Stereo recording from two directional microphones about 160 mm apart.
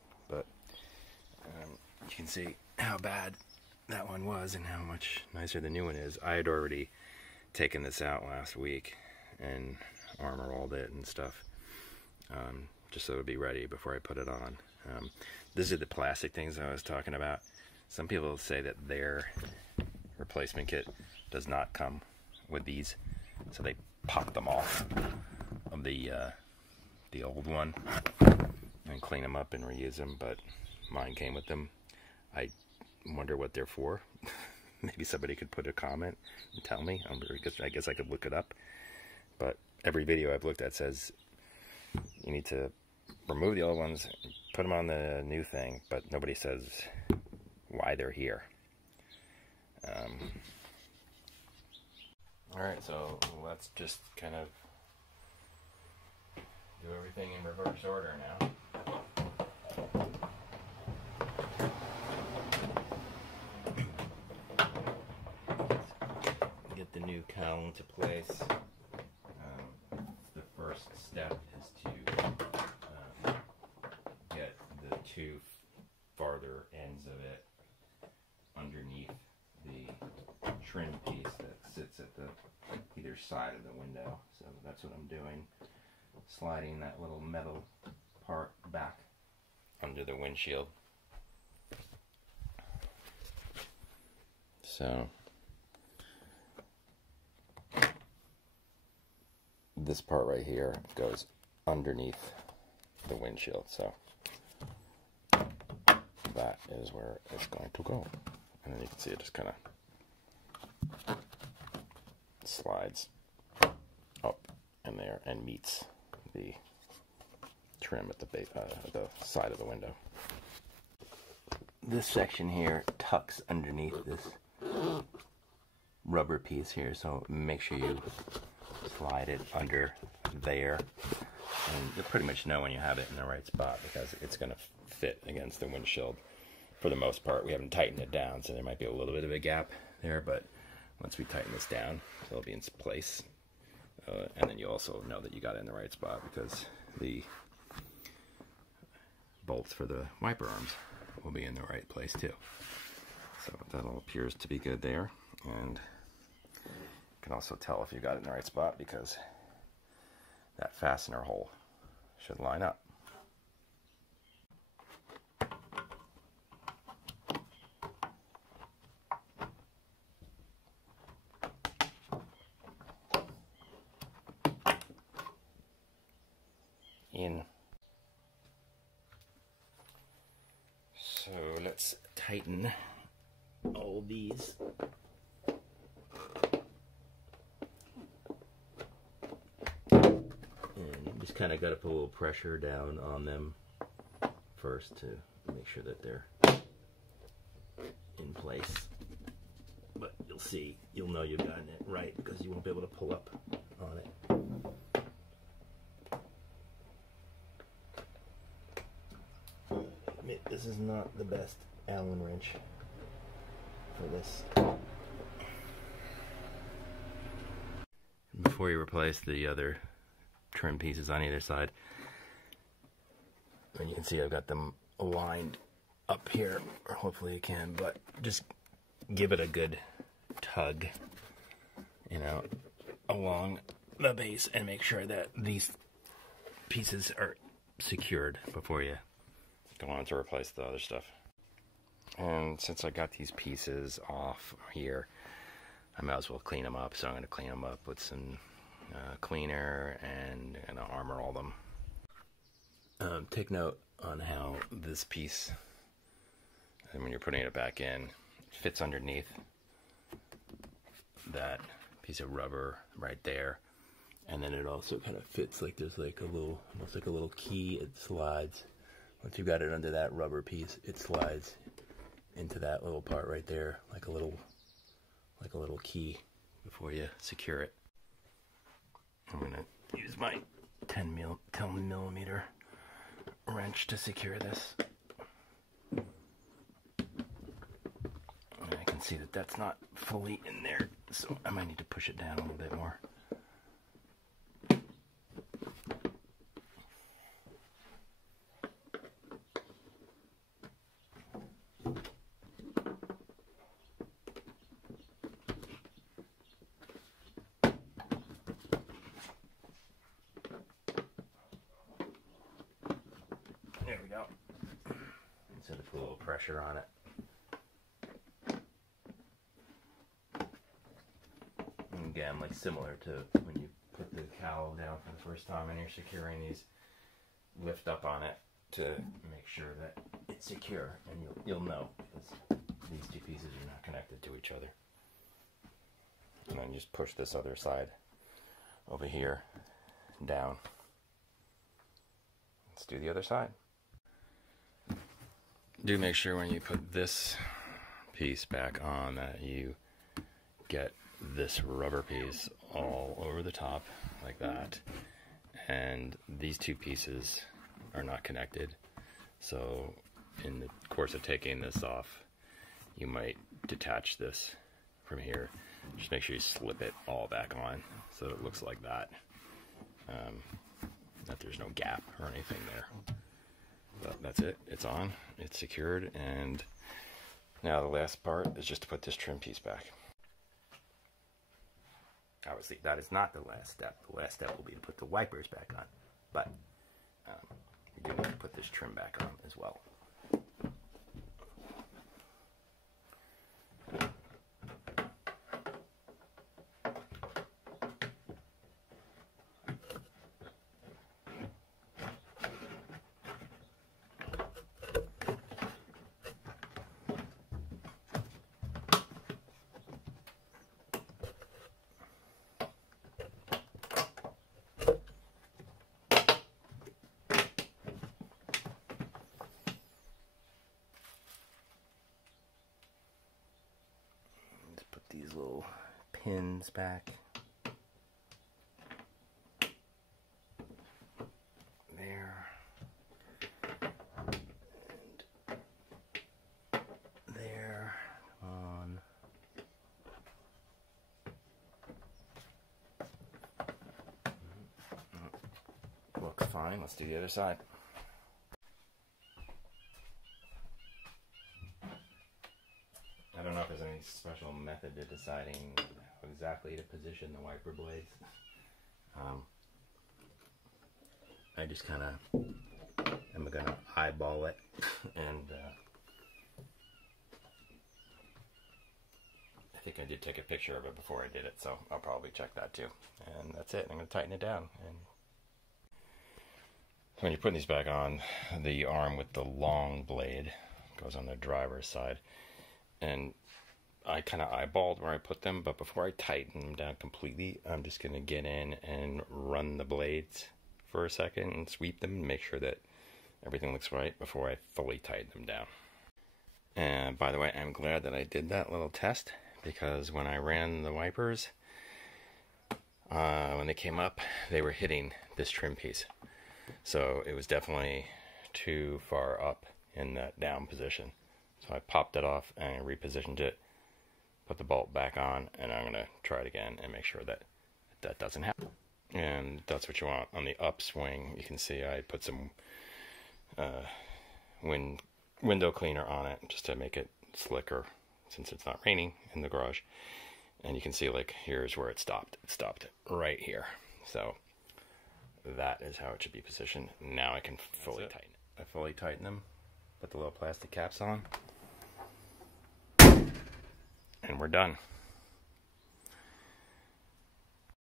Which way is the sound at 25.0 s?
Centre (ahead or behind).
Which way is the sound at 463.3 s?
15° right (ahead or behind).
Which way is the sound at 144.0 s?
5° right (ahead or behind).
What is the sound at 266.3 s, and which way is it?
Speech, 5° left (ahead or behind).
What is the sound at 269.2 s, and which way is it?
Speech, 15° right (ahead or behind).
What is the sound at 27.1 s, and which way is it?
Speech, centre (ahead or behind).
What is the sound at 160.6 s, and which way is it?
Speech, centre (ahead or behind).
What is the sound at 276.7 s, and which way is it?
Speech, centre (ahead or behind).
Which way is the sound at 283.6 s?
20° right (ahead or behind).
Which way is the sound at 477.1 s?
Centre (ahead or behind).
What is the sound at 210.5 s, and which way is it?
Speech, 30° right (ahead or behind).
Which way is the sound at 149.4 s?
10° right (ahead or behind).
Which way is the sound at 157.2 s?
10° left (ahead or behind).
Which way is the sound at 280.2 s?
5° right (ahead or behind).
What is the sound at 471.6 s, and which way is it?
Speech, 25° right (ahead or behind).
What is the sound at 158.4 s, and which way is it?
Speech, 5° right (ahead or behind).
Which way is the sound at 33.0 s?
Centre (ahead or behind).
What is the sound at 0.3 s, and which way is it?
Speech, 10° left (ahead or behind).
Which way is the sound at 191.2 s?
40° right (ahead or behind).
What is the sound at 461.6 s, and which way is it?
Speech, 30° right (ahead or behind).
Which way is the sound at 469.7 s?
35° right (ahead or behind).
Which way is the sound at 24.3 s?
Centre (ahead or behind).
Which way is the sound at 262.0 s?
Centre (ahead or behind).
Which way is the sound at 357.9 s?
5° right (ahead or behind).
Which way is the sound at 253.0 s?
10° right (ahead or behind).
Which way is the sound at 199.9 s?
35° right (ahead or behind).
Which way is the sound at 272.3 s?
20° right (ahead or behind).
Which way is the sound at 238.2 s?
10° right (ahead or behind).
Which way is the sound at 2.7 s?
Centre (ahead or behind).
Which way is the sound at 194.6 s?
40° right (ahead or behind).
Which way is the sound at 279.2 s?
5° right (ahead or behind).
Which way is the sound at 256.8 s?
Centre (ahead or behind).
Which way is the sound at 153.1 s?
20° left (ahead or behind).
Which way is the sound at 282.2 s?
15° right (ahead or behind).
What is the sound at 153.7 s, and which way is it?
Speech, centre (ahead or behind).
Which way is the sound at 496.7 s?
Centre (ahead or behind).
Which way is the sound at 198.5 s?
10° right (ahead or behind).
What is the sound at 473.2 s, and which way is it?
Speech, 5° right (ahead or behind).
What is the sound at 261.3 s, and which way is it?
Speech, 10° left (ahead or behind).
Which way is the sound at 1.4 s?
Centre (ahead or behind).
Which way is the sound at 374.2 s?
5° right (ahead or behind).